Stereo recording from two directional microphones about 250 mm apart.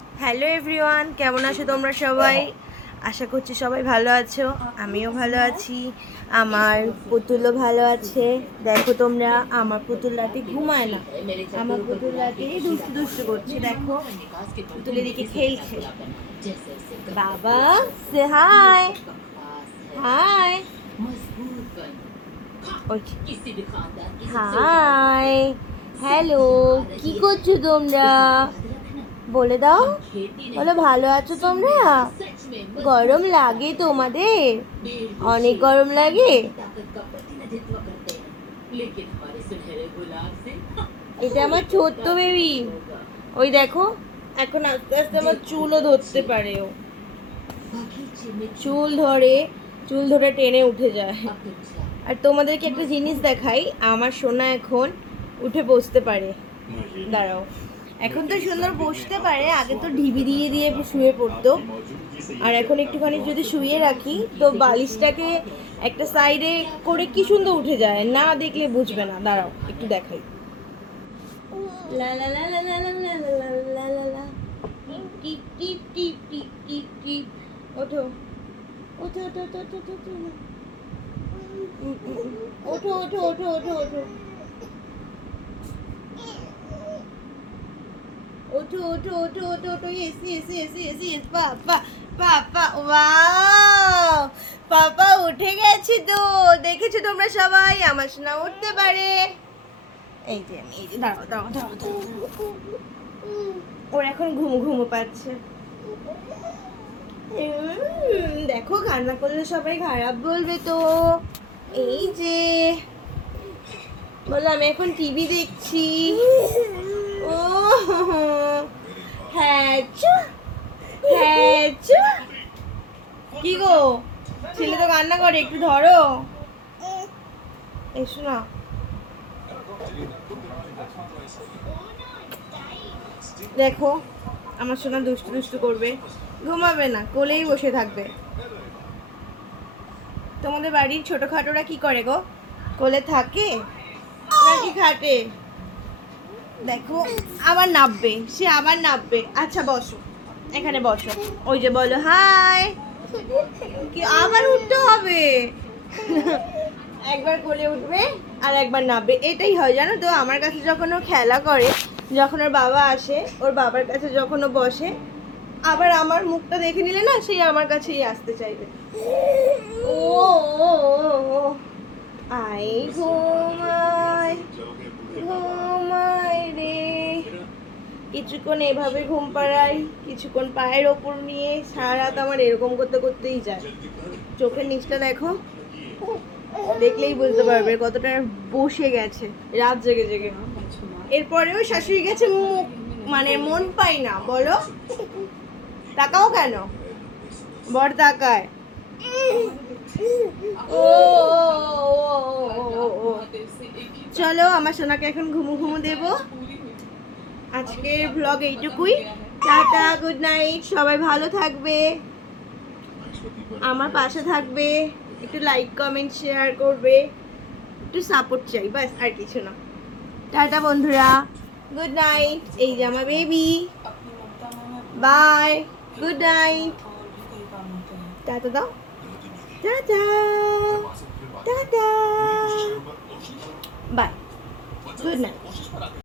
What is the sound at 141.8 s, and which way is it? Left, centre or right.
A woman's voice, centre.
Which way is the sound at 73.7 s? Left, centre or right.
Centre.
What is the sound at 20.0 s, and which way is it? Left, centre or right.
A woman's voice, right.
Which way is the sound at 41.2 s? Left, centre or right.
Right.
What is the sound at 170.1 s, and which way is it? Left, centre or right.
A woman's voice, centre.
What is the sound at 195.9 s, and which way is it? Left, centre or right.
Speech, centre.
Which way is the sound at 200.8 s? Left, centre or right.
Centre.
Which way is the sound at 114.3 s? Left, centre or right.
Centre.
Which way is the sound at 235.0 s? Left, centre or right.
Centre.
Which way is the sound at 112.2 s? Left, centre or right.
Centre.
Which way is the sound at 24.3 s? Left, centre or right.
Centre.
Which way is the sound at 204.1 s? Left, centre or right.
Centre.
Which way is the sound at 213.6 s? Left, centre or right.
Centre.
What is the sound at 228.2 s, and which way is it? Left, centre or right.
A woman's voice, centre.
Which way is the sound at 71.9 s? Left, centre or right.
Right.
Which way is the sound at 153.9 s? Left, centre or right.
Centre.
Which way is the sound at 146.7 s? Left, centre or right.
Centre.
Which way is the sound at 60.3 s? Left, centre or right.
Centre.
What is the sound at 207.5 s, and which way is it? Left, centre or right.
Speech, centre.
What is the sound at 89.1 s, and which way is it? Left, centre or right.
A child's voice, centre.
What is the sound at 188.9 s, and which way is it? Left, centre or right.
Speech, centre.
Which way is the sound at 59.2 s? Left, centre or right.
Right.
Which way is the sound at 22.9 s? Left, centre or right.
Centre.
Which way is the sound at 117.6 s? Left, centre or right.
Centre.